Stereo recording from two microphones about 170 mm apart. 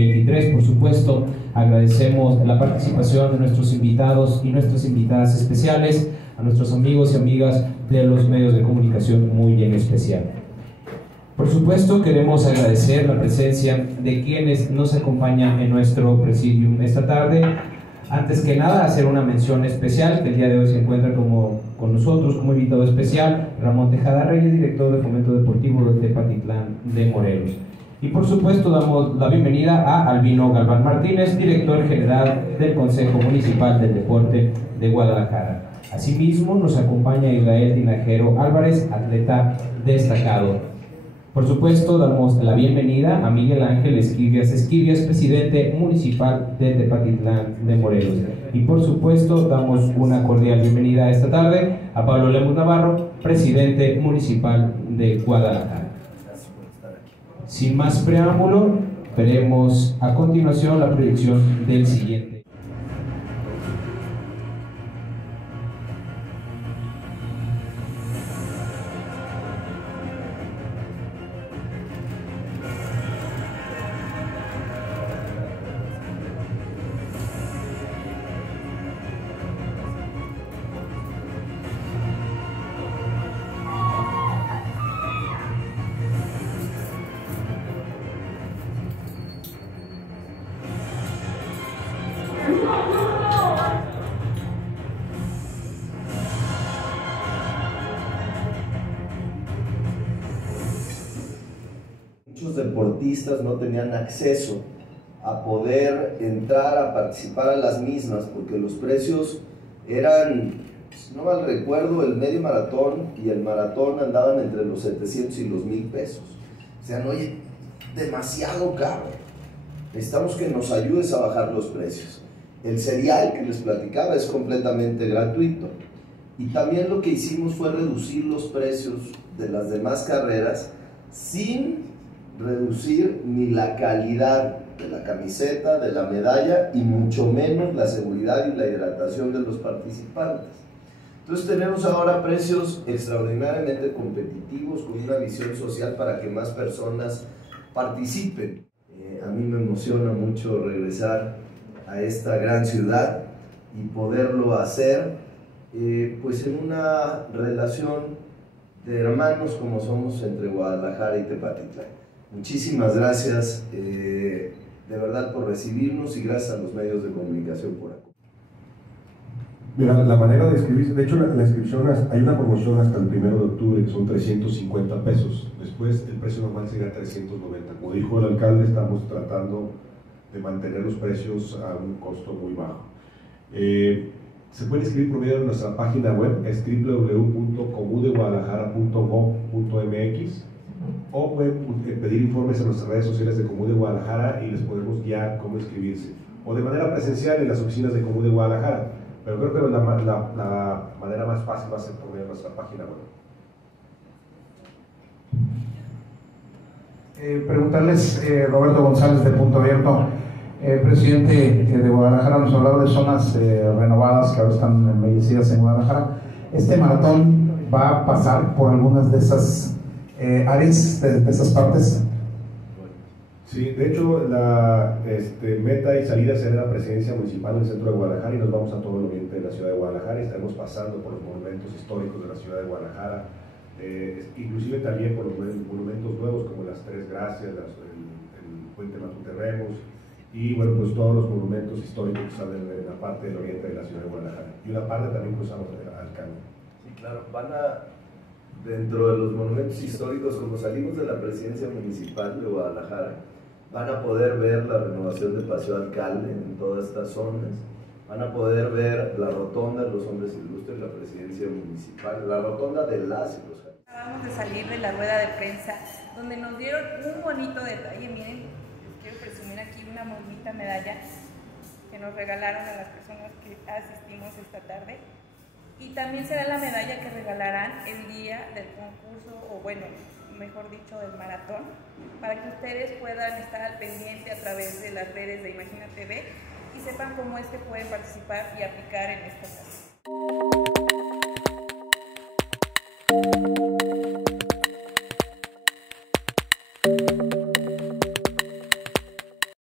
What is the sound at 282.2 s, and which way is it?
A woman's voice, 15° right (ahead or behind).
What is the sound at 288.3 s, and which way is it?
A woman's voice, 15° right (ahead or behind).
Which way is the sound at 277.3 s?
15° right (ahead or behind).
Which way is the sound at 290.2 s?
Centre (ahead or behind).